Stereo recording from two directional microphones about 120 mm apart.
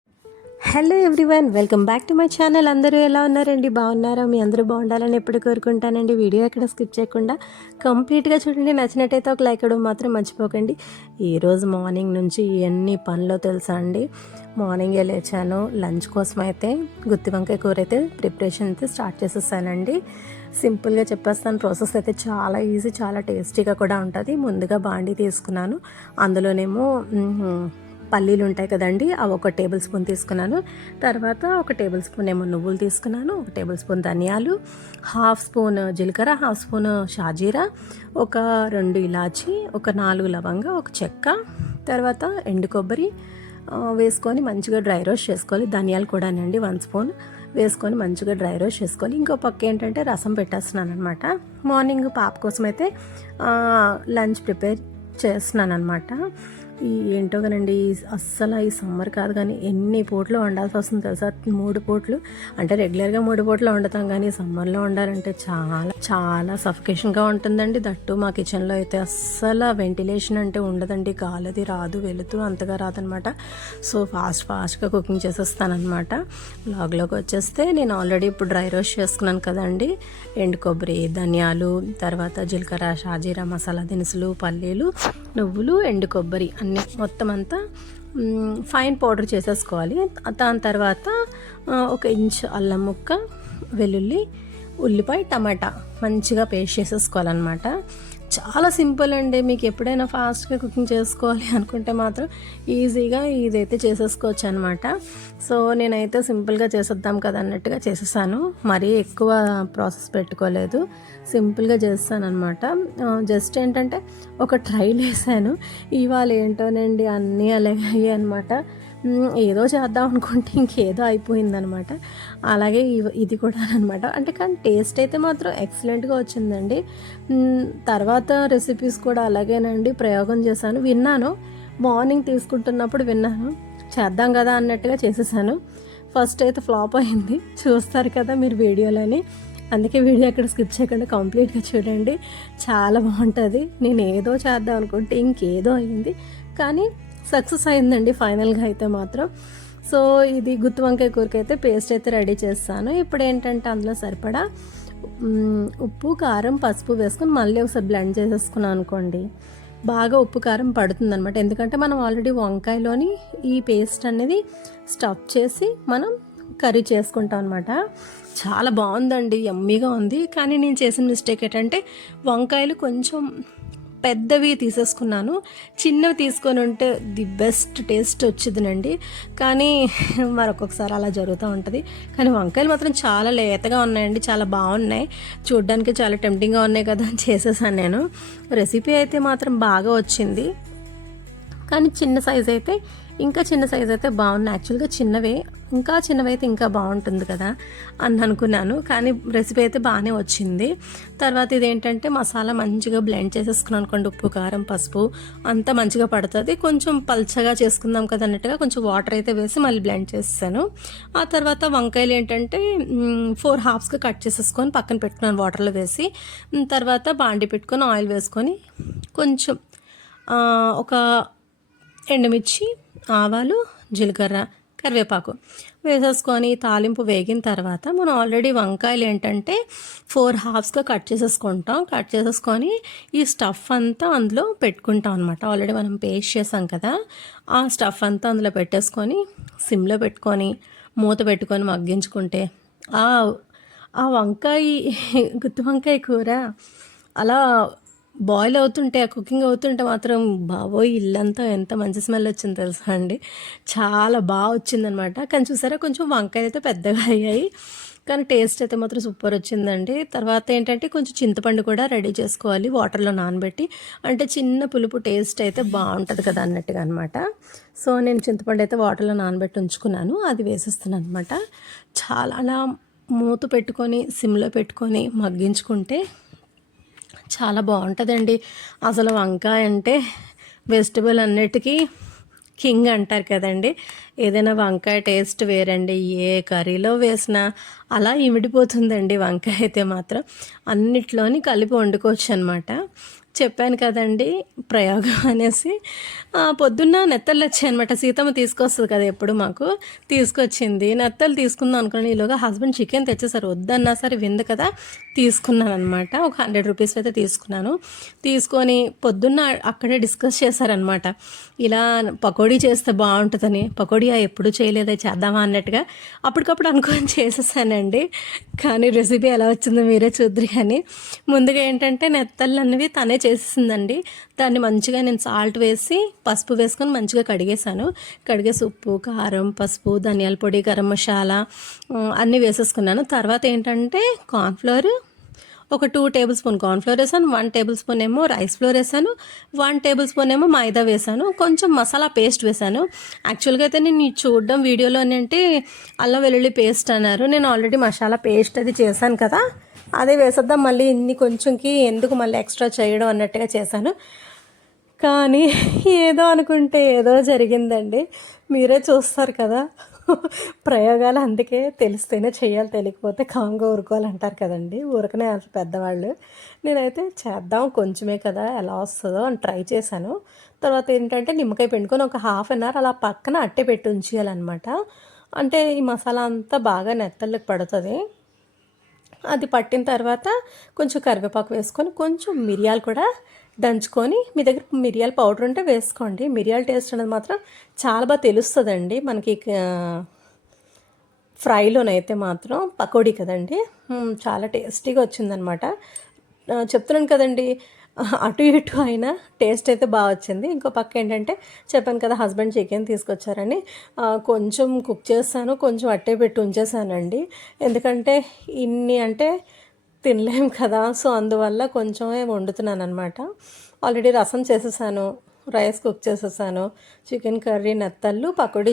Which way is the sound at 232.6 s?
35° left (ahead or behind).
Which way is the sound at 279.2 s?
35° left (ahead or behind).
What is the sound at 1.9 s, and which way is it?
A woman's voice, 60° left (ahead or behind).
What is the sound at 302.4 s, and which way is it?
A woman's voice, 35° left (ahead or behind).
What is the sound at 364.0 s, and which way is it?
A woman's voice, 25° left (ahead or behind).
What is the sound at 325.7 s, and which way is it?
Speech, 30° left (ahead or behind).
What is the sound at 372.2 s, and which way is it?
A woman's voice, 20° left (ahead or behind).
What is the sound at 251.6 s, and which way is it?
A woman's voice, 30° left (ahead or behind).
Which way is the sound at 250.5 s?
60° left (ahead or behind).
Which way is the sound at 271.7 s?
25° left (ahead or behind).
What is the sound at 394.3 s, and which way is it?
A woman's voice, 15° left (ahead or behind).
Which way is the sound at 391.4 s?
10° left (ahead or behind).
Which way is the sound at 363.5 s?
5° right (ahead or behind).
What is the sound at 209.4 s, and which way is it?
A woman's voice, 40° left (ahead or behind).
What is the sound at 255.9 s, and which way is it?
A woman's voice, 30° left (ahead or behind).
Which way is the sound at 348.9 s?
20° left (ahead or behind).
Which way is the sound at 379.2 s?
10° left (ahead or behind).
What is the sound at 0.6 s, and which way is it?
Speech, 35° left (ahead or behind).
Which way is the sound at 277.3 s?
40° left (ahead or behind).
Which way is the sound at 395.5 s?
10° left (ahead or behind).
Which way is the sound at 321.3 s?
30° left (ahead or behind).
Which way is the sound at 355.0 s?
15° left (ahead or behind).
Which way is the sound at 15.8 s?
30° left (ahead or behind).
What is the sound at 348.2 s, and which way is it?
Speech, 10° left (ahead or behind).